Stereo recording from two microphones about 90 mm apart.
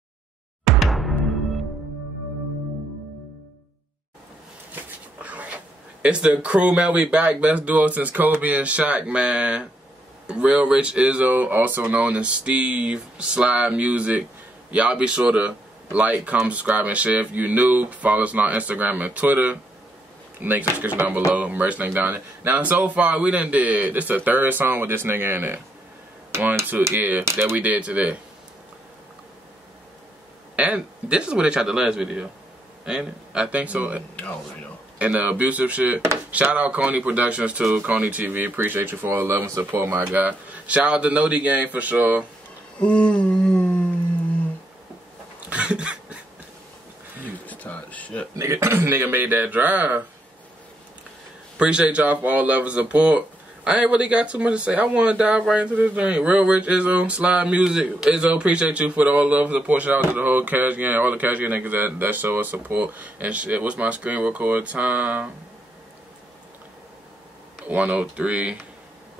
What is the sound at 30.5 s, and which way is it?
A man's voice, 15° right (ahead or behind).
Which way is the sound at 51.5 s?
10° right (ahead or behind).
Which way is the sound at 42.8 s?
10° left (ahead or behind).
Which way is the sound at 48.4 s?
30° right (ahead or behind).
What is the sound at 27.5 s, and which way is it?
Speech, 15° right (ahead or behind).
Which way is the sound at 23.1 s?
15° right (ahead or behind).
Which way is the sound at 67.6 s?
15° right (ahead or behind).